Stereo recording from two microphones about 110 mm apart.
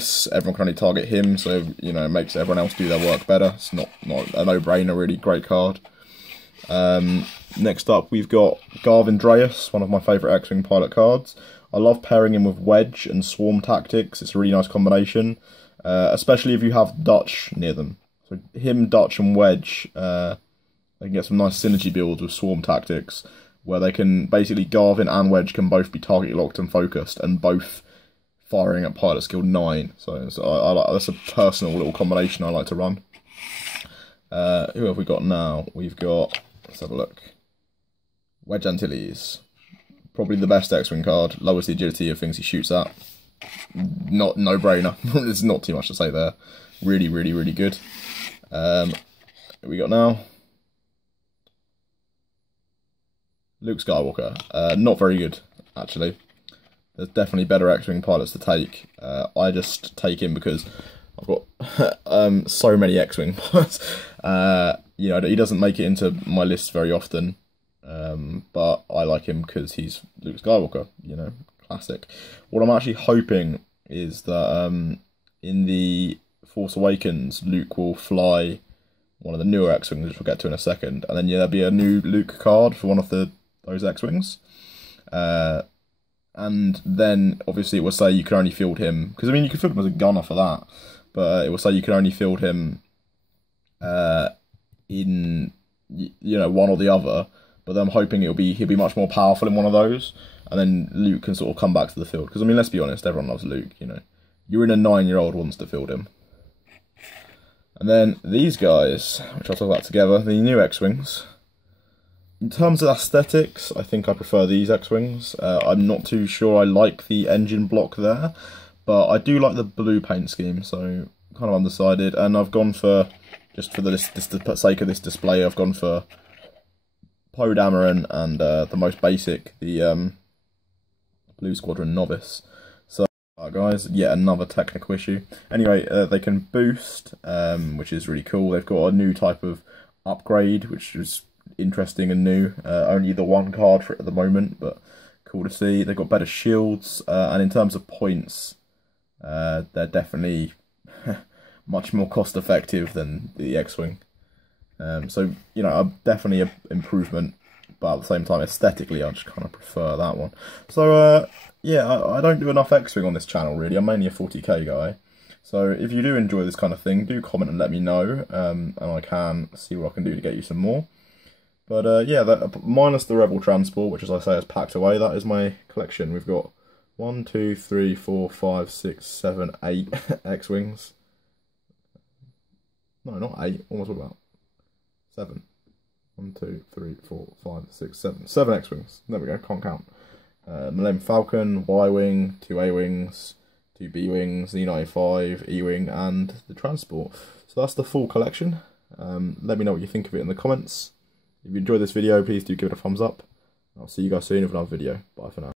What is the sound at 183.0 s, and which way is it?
Speech, 40° right (ahead or behind).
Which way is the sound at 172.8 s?
70° right (ahead or behind).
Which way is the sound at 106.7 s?
5° right (ahead or behind).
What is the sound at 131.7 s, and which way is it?
Speech, 15° left (ahead or behind).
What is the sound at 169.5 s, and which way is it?
Speech, 35° right (ahead or behind).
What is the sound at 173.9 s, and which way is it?
Speech, 40° right (ahead or behind).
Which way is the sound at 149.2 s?
35° right (ahead or behind).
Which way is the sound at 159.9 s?
45° right (ahead or behind).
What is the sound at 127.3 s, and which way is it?
Speech, 15° left (ahead or behind).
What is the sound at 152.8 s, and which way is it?
Speech, 60° right (ahead or behind).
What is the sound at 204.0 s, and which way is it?
Speech, 40° right (ahead or behind).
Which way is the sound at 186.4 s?
35° right (ahead or behind).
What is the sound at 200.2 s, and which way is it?
Speech, 40° right (ahead or behind).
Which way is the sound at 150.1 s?
45° right (ahead or behind).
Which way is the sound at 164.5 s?
45° right (ahead or behind).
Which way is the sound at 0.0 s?
5° left (ahead or behind).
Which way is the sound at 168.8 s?
50° right (ahead or behind).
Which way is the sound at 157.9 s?
35° right (ahead or behind).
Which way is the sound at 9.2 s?
15° left (ahead or behind).